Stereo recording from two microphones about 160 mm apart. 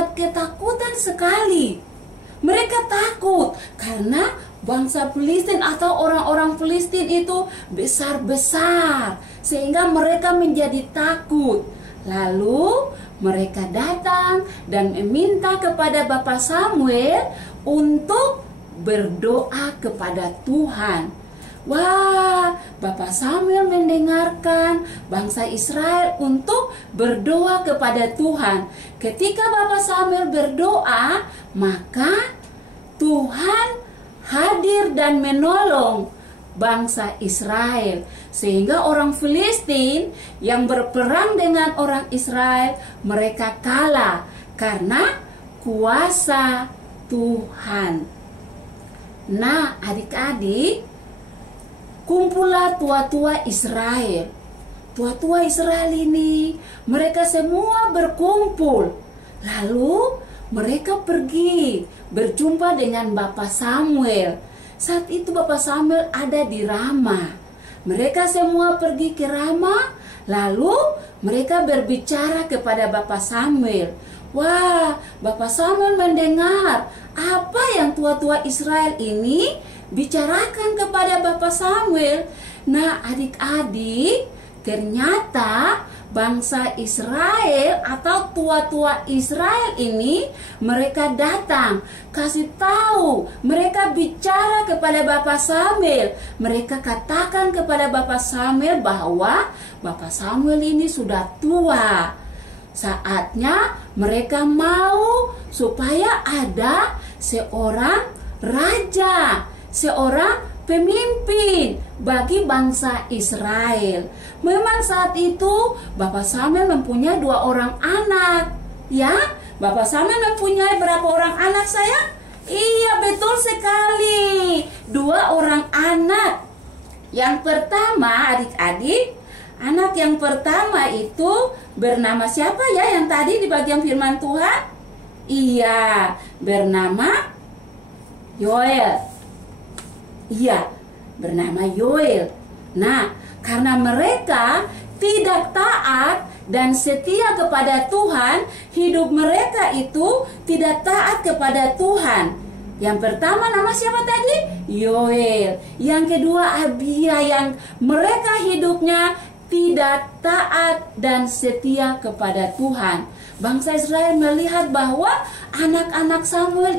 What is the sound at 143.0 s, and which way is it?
A woman's voice, 20° right (ahead or behind).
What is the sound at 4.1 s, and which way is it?
A woman's voice, 25° right (ahead or behind).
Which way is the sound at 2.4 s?
15° right (ahead or behind).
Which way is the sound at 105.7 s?
20° right (ahead or behind).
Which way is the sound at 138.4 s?
20° right (ahead or behind).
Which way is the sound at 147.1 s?
15° right (ahead or behind).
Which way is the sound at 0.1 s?
15° right (ahead or behind).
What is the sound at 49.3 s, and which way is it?
A woman's voice, 15° right (ahead or behind).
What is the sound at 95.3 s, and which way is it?
A woman's voice, 20° right (ahead or behind).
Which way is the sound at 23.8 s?
20° right (ahead or behind).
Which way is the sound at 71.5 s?
20° right (ahead or behind).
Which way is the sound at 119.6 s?
20° right (ahead or behind).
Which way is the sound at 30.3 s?
20° right (ahead or behind).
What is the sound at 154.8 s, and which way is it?
Child singing, 20° right (ahead or behind).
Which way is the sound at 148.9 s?
20° right (ahead or behind).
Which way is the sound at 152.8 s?
20° right (ahead or behind).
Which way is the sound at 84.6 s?
15° right (ahead or behind).